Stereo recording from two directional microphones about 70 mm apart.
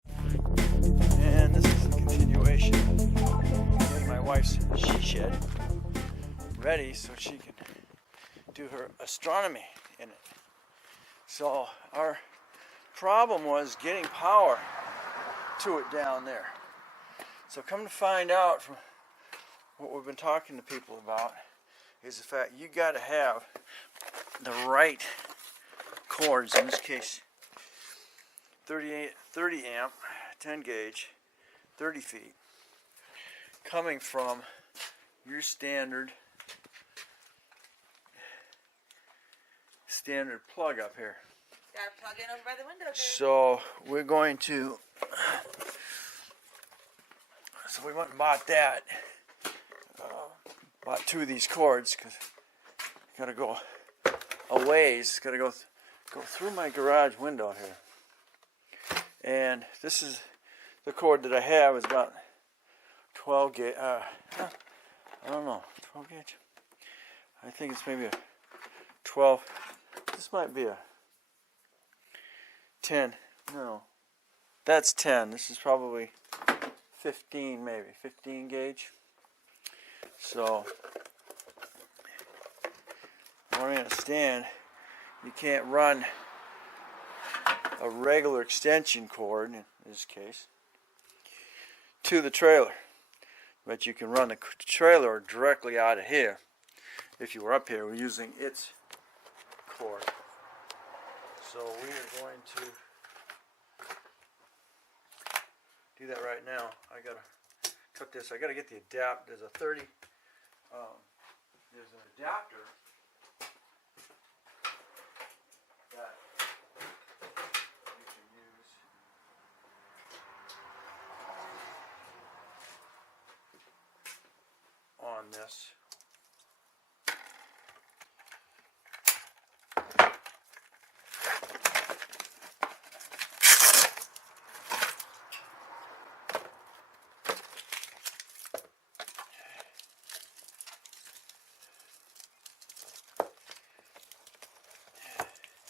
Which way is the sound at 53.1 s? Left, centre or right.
Right.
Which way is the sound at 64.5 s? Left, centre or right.
Centre.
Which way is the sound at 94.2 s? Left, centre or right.
Centre.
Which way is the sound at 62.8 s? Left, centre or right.
Right.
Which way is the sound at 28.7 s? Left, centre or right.
Centre.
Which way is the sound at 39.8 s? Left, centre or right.
Left.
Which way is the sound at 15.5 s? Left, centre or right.
Centre.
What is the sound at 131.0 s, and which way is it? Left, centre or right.
Crumpling, centre.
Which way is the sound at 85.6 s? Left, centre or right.
Right.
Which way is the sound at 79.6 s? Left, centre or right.
Right.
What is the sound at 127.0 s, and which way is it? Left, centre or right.
Typewriter, centre.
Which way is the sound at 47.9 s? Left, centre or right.
Right.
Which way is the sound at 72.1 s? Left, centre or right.
Right.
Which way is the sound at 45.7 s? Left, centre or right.
Right.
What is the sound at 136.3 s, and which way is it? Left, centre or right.
Chop, right.